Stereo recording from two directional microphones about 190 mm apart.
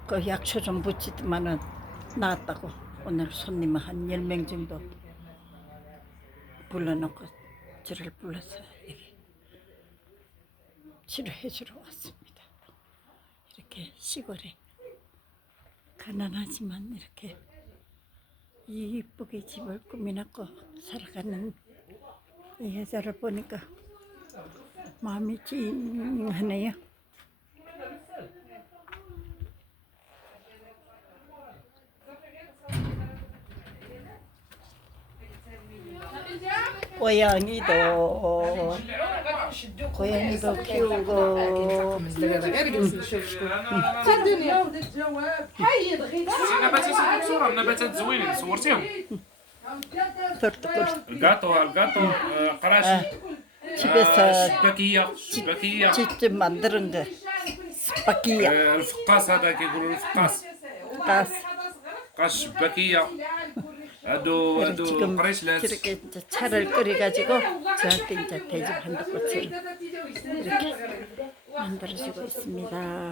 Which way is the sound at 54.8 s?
50° right (ahead or behind).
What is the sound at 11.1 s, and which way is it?
Speech, centre (ahead or behind).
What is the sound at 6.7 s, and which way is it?
A woman's voice, 5° right (ahead or behind).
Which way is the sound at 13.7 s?
5° right (ahead or behind).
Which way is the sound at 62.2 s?
60° right (ahead or behind).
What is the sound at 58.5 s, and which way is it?
Speech, 55° right (ahead or behind).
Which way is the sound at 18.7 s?
5° right (ahead or behind).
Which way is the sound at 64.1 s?
50° right (ahead or behind).